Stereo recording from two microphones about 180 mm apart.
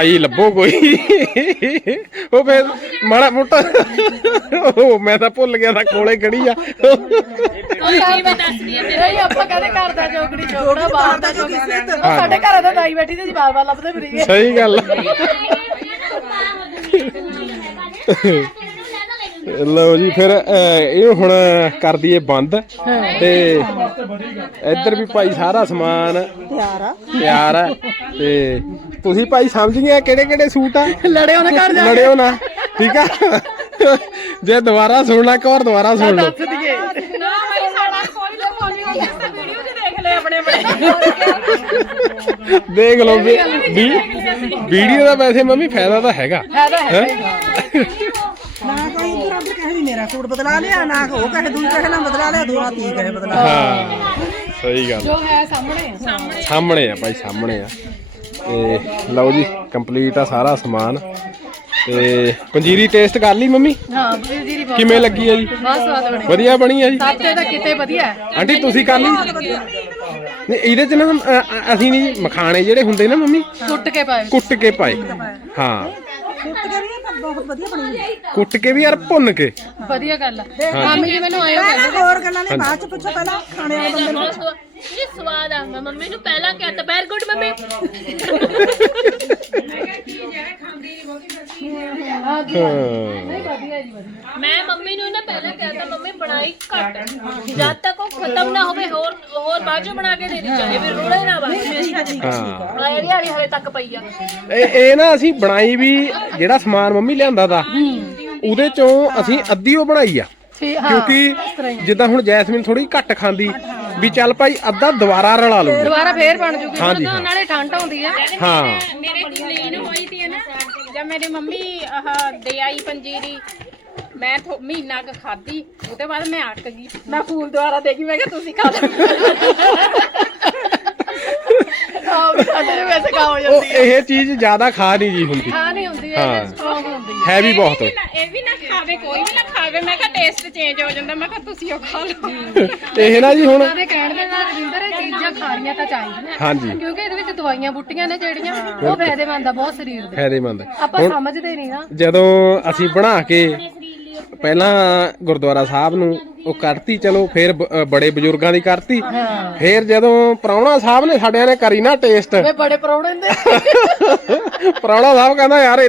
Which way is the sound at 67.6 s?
5° right (ahead or behind).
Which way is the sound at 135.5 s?
5° right (ahead or behind).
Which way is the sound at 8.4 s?
75° left (ahead or behind).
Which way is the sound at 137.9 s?
80° left.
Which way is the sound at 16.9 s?
15° left (ahead or behind).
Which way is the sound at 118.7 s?
50° left (ahead or behind).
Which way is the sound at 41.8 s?
20° left (ahead or behind).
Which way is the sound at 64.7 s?
5° left (ahead or behind).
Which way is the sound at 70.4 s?
15° left (ahead or behind).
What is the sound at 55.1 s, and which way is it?
A woman's voice, 40° right (ahead or behind).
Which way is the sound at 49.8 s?
20° right (ahead or behind).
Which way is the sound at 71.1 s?
10° left (ahead or behind).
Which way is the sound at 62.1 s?
10° left (ahead or behind).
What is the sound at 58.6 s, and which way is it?
A man's voice, 20° left (ahead or behind).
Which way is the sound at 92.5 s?
10° left (ahead or behind).